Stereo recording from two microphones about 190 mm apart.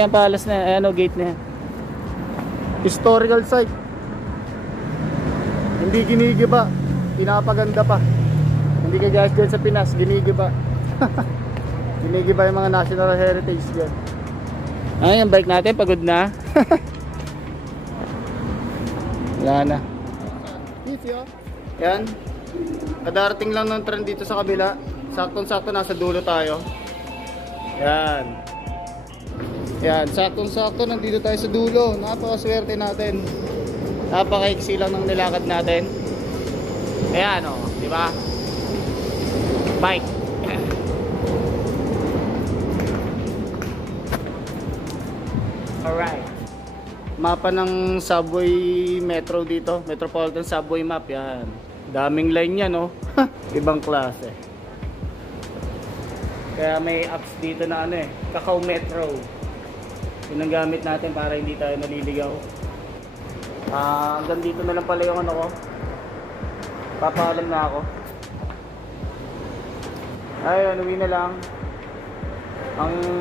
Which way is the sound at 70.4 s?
10° left (ahead or behind).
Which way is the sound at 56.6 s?
20° right (ahead or behind).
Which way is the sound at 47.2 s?
10° left (ahead or behind).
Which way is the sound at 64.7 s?
20° left (ahead or behind).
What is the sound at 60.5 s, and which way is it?
Speech, 15° right (ahead or behind).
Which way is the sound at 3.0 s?
20° right (ahead or behind).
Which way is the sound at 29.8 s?
15° left (ahead or behind).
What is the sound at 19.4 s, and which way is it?
Speech, centre (ahead or behind).